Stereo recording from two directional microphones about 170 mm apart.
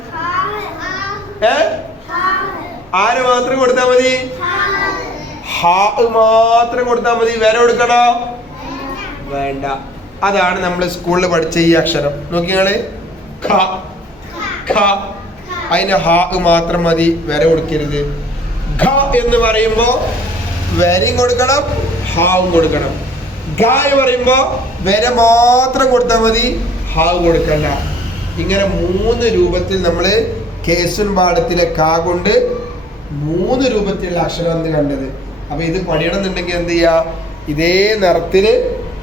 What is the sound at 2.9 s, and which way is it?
A man's voice, 5° left (ahead or behind).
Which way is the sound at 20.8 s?
15° left (ahead or behind).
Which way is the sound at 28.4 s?
10° left (ahead or behind).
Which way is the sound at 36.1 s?
5° left (ahead or behind).